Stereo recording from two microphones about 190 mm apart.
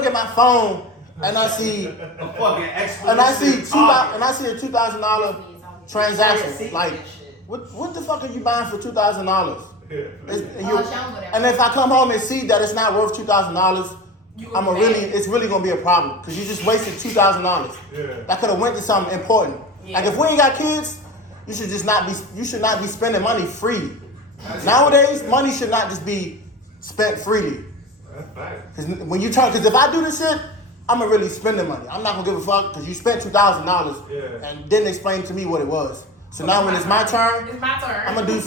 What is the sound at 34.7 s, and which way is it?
A man's voice, 40° left (ahead or behind).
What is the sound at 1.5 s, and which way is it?
A man's voice, 40° left (ahead or behind).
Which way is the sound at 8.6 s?
45° left (ahead or behind).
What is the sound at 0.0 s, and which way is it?
A man's voice, 20° left (ahead or behind).